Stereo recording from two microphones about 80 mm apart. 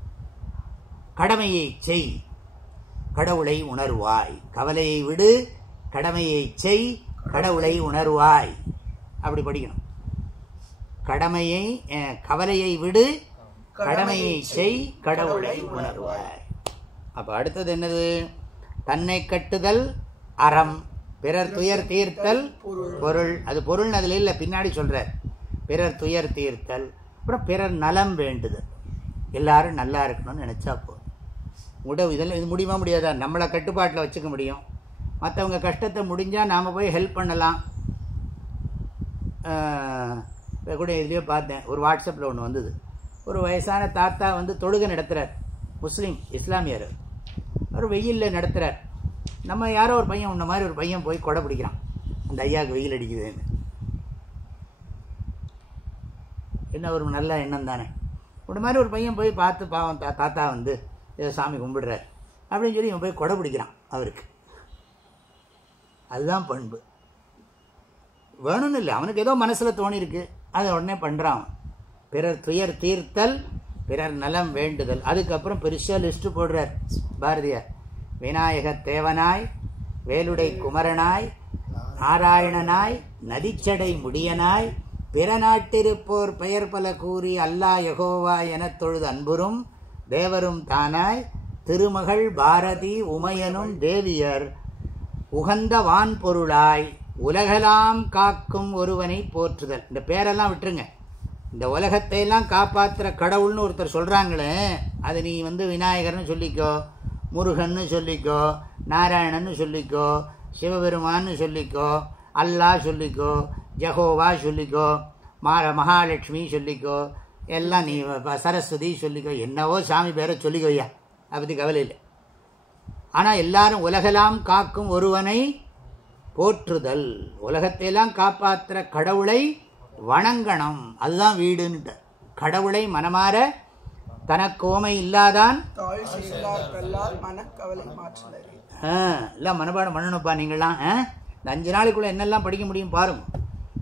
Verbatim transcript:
கடமையை செய், கடவுளை உணர்வாய். கவலையை விடு, கடமையை செய், கடவுளை உணர்வாய். அப்படி படிக்கணும். கடமையை கவலையை விடு, கடமையை செய், கடவுளை உணர்வாய். அப்ப அடுத்தது என்னது? தன்னை கட்டுதல் அறம், பிறர் துயர் தீர்த்தல் பொருள். அது பொருள் அதுல இல்லை, பின்னாடி சொல்றார். பிறர் துயர் தீர்த்தல், அப்புறம் பிறர் நலம் வேண்டுதல். எல்லாரும் நல்லா இருக்கணும்னு நினைச்சா போதும். உடவு இதெல்லாம் இது முடியுமா முடியாதா? நம்மளை கட்டுப்பாட்டில் வச்சுக்க முடியும். மற்றவங்க கஷ்டத்தை முடிஞ்சால் நாம் போய் ஹெல்ப் பண்ணலாம். இப்போ கூட இதுலேயே பார்த்தேன், ஒரு வாட்ஸ்அப்பில் ஒன்று வந்தது. ஒரு வயசான தாத்தா வந்து தொழுகை நடத்துகிறார், முஸ்லீம் இஸ்லாமியர். ஒரு வெயிலில் நடத்துகிறார். நம்ம யாரோ ஒரு பையன் உன்ன மாதிரி ஒரு பையன் போய் கொடை பிடிக்கிறான், அந்த ஐயாவுக்கு வெயில் அடிக்குதுன்னு. என்ன ஒரு நல்ல எண்ணம் தானே. இந்த மாதிரி ஒரு பையன் போய் பார்த்து பாவம் தா தாத்தா வந்து ஏதோ சாமி கும்பிடுறார் அப்படின்னு சொல்லி இவன் போய் கொடை பிடிக்கிறான் அவருக்கு. அதுதான் பண்பு. வேணும்னு இல்லை, அவனுக்கு ஏதோ மனசில் தோணிருக்கு, அதை உடனே பண்ணுறான். பிறர் துயர் தீர்த்தல், பிறர் நலம் வேண்டுதல். அதுக்கப்புறம் பெருசாக லிஸ்ட்டு போடுறார் பாரதியார். விநாயக தேவனாய், வேலுடை குமரனாய், நாராயணனாய், நதிச்சடை முடியனாய், பிற நாட்டிருப்போர் பெயர் பல கூறி அல்லா யெகோவா எனத் தொழுது அன்புறும் தேவரும் தானாய், திருமகள் பாரதி உமையனும் தேவியர் உகந்த வான் பொருளாய், உலகெல்லாம் காக்கும் ஒருவனை போற்றுதல். இந்த பேரெல்லாம் விட்டுருங்க. இந்த உலகத்தை எல்லாம் காப்பாற்றுற கடவுள்னு ஒருத்தர் சொல்கிறாங்களே, அது நீ வந்து விநாயகர்னு சொல்லிக்கோ, முருகன்னு சொல்லிக்கோ, நாராயணன்னு சொல்லிக்கோ, சிவபெருமான்னு சொல்லிக்கோ, அல்லா சொல்லிக்கோ, ஜஹோவா சொல்லிக்கோ, மா மகாலட்சுமி சொல்லிக்கோ, எல்லாம் நீ சரஸ்வதி சொல்லிக்கோ, என்னவோ சாமி பேரை சொல்லிக்கோய்யா, அதை பற்றி கவலை இல்லை. ஆனால் எல்லாரும் உலகெல்லாம் காக்கும் ஒருவனை போற்றுதல், உலகத்தையெல்லாம் காப்பாற்றுற கடவுளை வணங்கணும். அதுதான் வீடுன்ட்டு. கடவுளை மனமாற தனக்கோமை இல்லாதான் எல்லாம் மனப்பாடம் பண்ணணும்ப்பா. நீங்களாம் இந்த அஞ்சு நாளைக்குள்ள என்னெல்லாம் படிக்க முடியும் பாருங்க.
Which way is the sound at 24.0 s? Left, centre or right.
Centre.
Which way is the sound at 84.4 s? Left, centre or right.
Right.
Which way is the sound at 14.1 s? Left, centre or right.
Right.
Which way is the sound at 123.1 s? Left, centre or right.
Centre.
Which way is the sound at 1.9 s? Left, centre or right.
Right.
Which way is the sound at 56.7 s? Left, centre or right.
Right.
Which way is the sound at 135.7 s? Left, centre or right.
Right.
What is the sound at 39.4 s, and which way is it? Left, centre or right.
Speech, centre.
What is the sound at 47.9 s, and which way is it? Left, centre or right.
A man's voice, right.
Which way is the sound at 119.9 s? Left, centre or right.
Centre.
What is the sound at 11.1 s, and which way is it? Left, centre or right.
Speech, centre.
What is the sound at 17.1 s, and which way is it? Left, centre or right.
A man's voice, right.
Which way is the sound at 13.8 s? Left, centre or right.
Right.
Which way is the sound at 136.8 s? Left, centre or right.
Right.